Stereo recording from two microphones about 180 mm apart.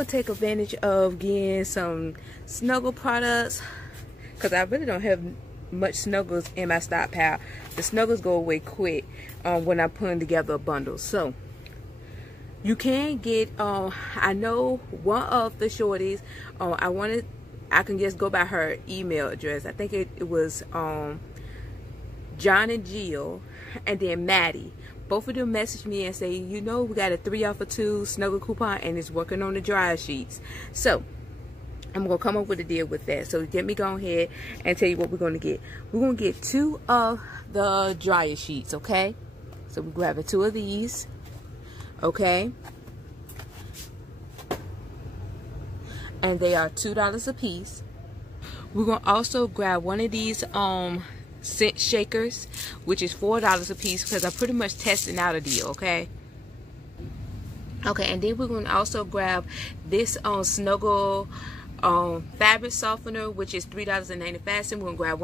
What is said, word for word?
Take advantage of getting some Snuggle products because I really don't have much Snuggles in my stockpile. The Snuggles go away quick um, when I'm putting together a bundle. So you can get, uh, I know one of the shorties, uh, I wanted, I can just go by her email address. I think it, it was um, John and Jill, and then Maddie. Both of them messaged me and say, you know, we got a three off of two Snuggle coupon and it's working on the dryer sheets. So I'm going to come up with a deal with that. So let me go ahead and tell you what we're going to get. We're going to get two of the dryer sheets, okay? So we're grabbing two of these, okay? And they are two dollars a piece. We're going to also grab one of these um scent shakers, which is four dollars a piece, because I'm pretty much testing out a deal, okay? Okay, and then we're going to also grab this um, Snuggle um, fabric softener, which is three dollars and ninety-five cents. We're going to grab one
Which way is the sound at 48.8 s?
5° right (ahead or behind).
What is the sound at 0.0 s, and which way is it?
Speech, 10° left (ahead or behind).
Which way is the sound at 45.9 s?
25° right (ahead or behind).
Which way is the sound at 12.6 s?
5° left (ahead or behind).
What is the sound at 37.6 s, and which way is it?
Speech, 30° right (ahead or behind).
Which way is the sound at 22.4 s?
5° left (ahead or behind).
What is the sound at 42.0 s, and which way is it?
Speech, 20° right (ahead or behind).